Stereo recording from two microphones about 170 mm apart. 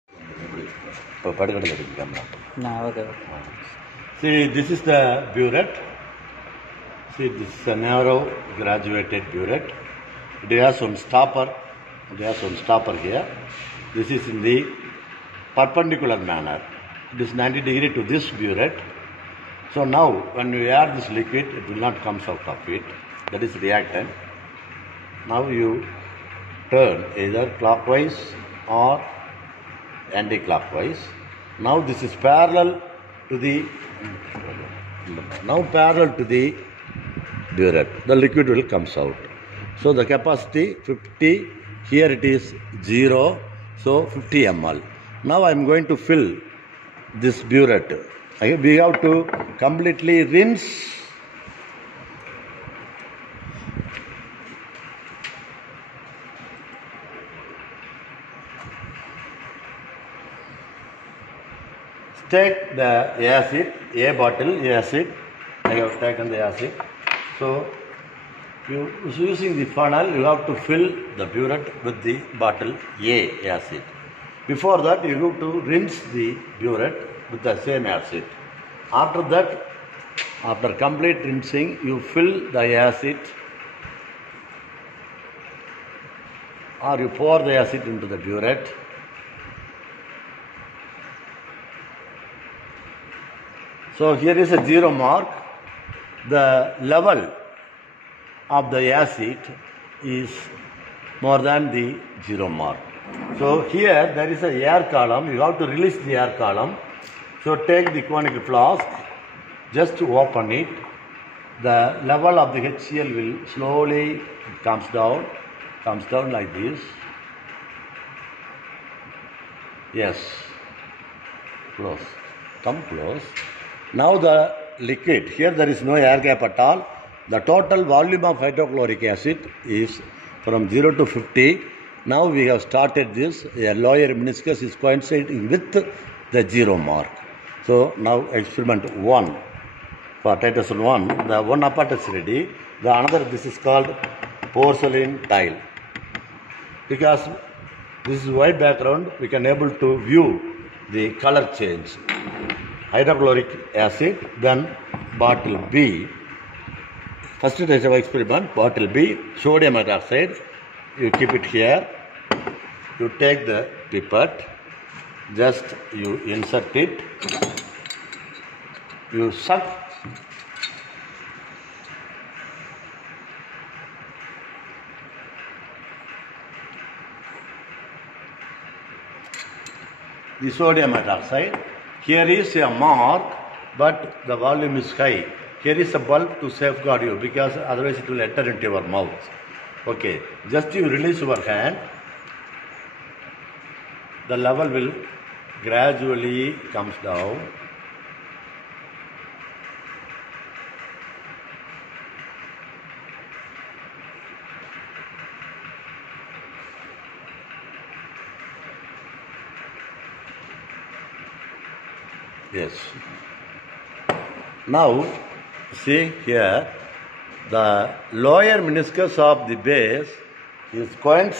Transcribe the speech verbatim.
No, okay. See, this is the burette. See, this is a narrow graduated burette. It has one stopper. It has one stopper here. This is in the perpendicular manner. It is ninety degree to this burette. So now, when you add this liquid, it will not come out of it. That is reactant. Now you turn either clockwise or anti-clockwise. Now this is parallel to the now parallel to the burette. The liquid will come out. So the capacity fifty. Here it is zero. So fifty milliliters. Now I am going to fill this burette. We have to completely rinse. Take the acid, a bottle acid. I have taken the acid. So, you using the funnel, you have to fill the burette with the bottle A acid. Before that, you have to rinse the burette with the same acid. After that, after complete rinsing, you fill the acid or you pour the acid into the burette. So here is a zero mark. The level of the acid is more than the zero mark. So here there is a air column. You have to release the air column. So take the conical flask, just to open it. The level of the H C l will slowly comes down, comes down like this. Yes, close, come close. Now the liquid, here there is no air gap at all. The total volume of hydrochloric acid is from zero to fifty. Now we have started this, a lower meniscus is coinciding with the zero mark. So now experiment one, for Titus one, the one apparatus ready. The another, this is called porcelain tile. Because this is white background, we can able to view the color change. Hydrochloric acid, then bottle B. First type of experiment, bottle B, sodium hydroxide. You keep it here. You take the pipette, just you insert it. You suck. The sodium hydroxide. Here is a mark, but the volume is high. Here is a bulb to safeguard you, because otherwise it will enter into your mouth. Okay, just you release your hand, the level will gradually comes down. Yes. Now, see here, the lower meniscus of the base is coincident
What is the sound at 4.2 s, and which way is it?
A man's voice, 55° right (ahead or behind).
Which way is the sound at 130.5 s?
50° right (ahead or behind).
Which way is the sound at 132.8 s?
60° right (ahead or behind).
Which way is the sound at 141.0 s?
Centre (ahead or behind).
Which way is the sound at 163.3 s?
75° right (ahead or behind).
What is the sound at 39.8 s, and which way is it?
A man's voice, 90° right.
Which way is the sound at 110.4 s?
40° right (ahead or behind).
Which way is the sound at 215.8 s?
40° right (ahead or behind).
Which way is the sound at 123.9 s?
85° right.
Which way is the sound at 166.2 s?
45° right (ahead or behind).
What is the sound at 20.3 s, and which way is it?
A man's voice, 45° right (ahead or behind).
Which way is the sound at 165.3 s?
60° right (ahead or behind).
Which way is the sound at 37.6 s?
85° right.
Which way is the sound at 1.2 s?
15° right (ahead or behind).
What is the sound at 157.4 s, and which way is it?
A man's voice, 90° right.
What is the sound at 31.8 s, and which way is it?
A man's voice, 75° right (ahead or behind).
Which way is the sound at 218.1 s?
40° right (ahead or behind).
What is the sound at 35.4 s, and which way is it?
A man's voice, 85° right.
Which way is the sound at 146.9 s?
75° right (ahead or behind).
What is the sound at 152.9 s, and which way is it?
A man's voice, 70° right (ahead or behind).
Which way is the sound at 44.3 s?
65° right (ahead or behind).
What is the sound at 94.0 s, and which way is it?
A man's voice, 35° right (ahead or behind).